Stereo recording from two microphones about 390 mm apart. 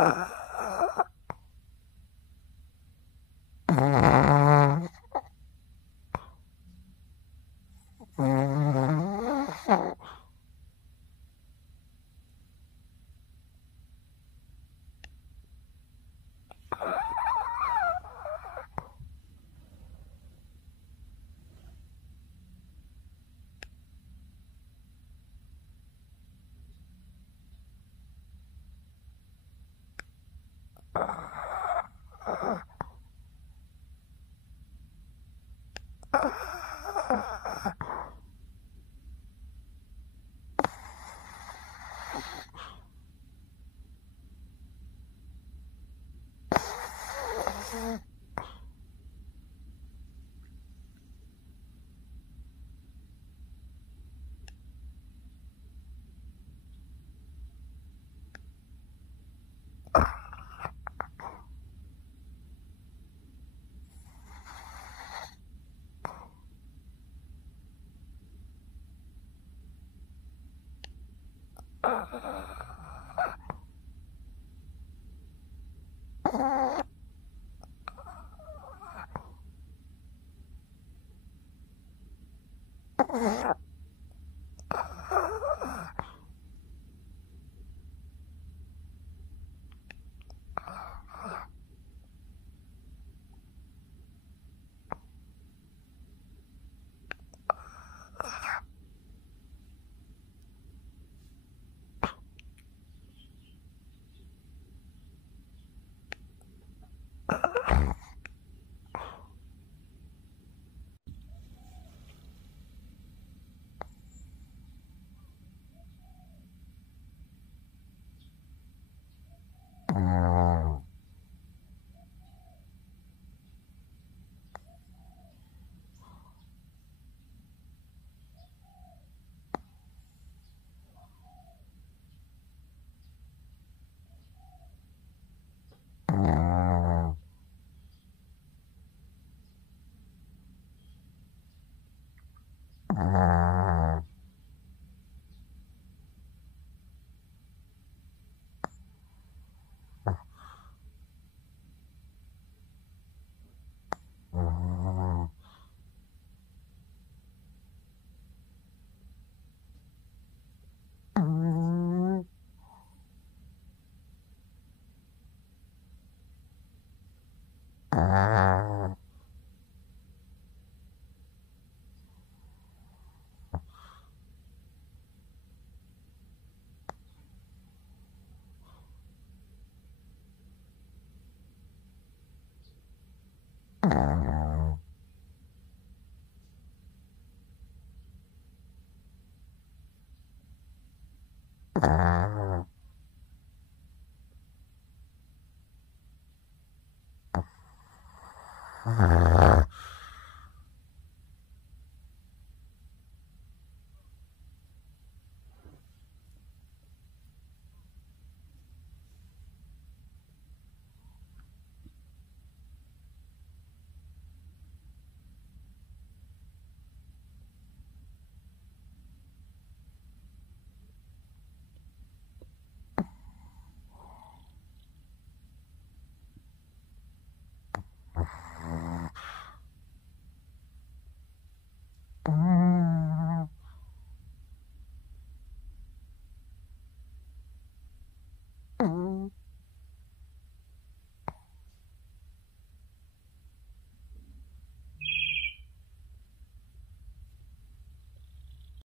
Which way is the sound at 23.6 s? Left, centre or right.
Left.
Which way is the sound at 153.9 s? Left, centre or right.
Left.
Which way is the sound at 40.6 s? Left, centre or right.
Left.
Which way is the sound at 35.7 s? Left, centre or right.
Left.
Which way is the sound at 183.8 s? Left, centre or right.
Left.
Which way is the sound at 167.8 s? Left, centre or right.
Left.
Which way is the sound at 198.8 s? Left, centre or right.
Left.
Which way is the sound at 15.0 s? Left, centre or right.
Left.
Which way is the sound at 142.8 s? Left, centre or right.
Left.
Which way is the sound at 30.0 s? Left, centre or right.
Left.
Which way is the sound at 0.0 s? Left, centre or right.
Left.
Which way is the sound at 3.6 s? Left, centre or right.
Left.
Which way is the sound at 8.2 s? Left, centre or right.
Left.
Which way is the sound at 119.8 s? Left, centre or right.
Left.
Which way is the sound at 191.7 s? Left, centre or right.
Left.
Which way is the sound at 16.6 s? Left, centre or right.
Left.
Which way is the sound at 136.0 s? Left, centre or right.
Left.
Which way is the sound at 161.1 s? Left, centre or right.
Left.